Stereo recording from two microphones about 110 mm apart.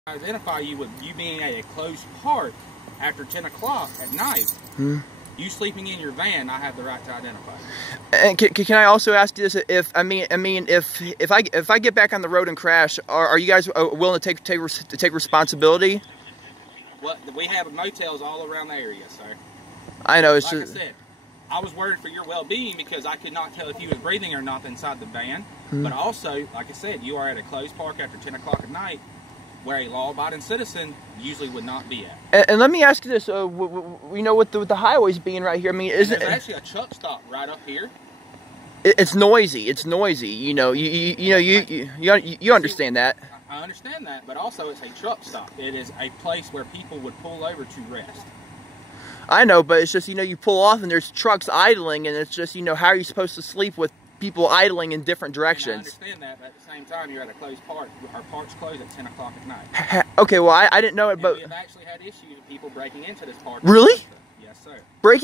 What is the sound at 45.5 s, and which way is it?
Speech, 55° left (ahead or behind).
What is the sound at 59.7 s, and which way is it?
Speech, 20° left (ahead or behind).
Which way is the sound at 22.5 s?
60° left (ahead or behind).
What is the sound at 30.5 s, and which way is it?
Speech, 60° left (ahead or behind).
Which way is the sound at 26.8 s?
60° left (ahead or behind).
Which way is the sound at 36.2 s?
70° left (ahead or behind).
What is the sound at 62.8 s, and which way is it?
Speech, 30° left (ahead or behind).